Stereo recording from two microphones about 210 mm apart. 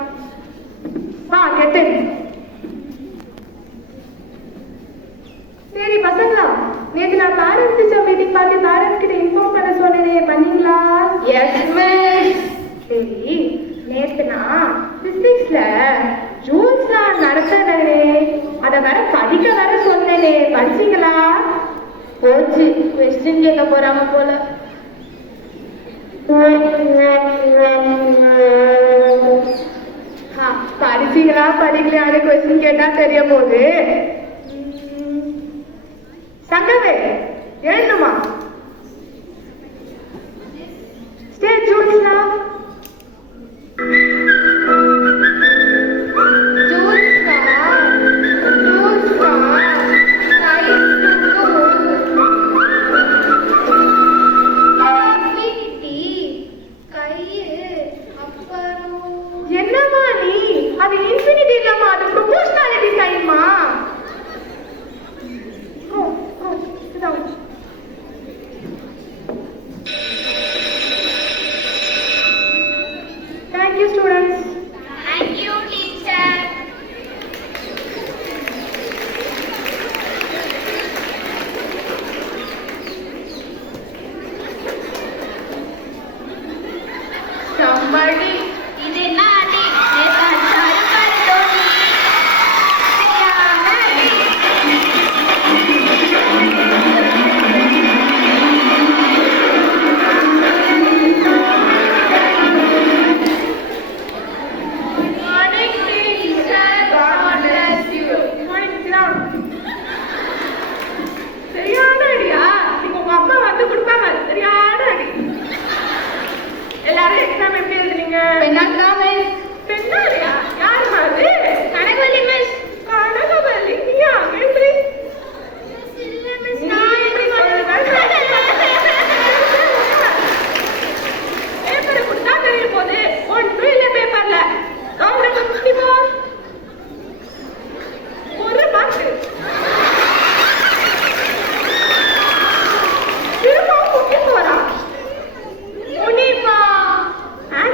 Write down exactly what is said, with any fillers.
வா கெட்டு. சரி பசங்களா, நேற்று நான் பேரண்ட்ஸ் டீச்சர் மீட்டிங் பார்த்து பேரண்ட்ஸ் கிட்ட இன்ஃபார்ம் பண்ண சொன்னேனே, பண்ணீங்களா? Yes miss. சரி, நேற்று நான் பிசிக்ஸ்ல ஜூல்ஸ் நான் நடத்துறேனே, அதை வேற படிக்க வேற சொன்னேனே, படிச்சீங்களா? போச்சு, கொஸ்டின் கேட்க போறாங்க போல. படிச்சீங்களா படிக்கலையான்னு கொஸ்டின் கேட்டா தெரிய போகுது. தங்கவே எழுந்துமா. ஸ்டே ஜூல்ஸ்னா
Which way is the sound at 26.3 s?
60° left (ahead or behind).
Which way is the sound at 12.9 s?
60° left (ahead or behind).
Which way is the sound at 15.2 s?
60° left (ahead or behind).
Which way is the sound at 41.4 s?
60° left (ahead or behind).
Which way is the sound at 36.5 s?
60° left (ahead or behind).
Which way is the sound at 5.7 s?
55° left (ahead or behind).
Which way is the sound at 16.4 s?
60° left (ahead or behind).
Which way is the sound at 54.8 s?
60° left (ahead or behind).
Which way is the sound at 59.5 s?
60° left (ahead or behind).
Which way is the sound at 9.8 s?
55° left (ahead or behind).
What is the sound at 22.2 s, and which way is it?
A woman's voice, 60° left (ahead or behind).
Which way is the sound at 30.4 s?
60° left (ahead or behind).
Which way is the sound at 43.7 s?
60° left (ahead or behind).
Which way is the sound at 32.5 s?
60° left (ahead or behind).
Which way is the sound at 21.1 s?
60° left (ahead or behind).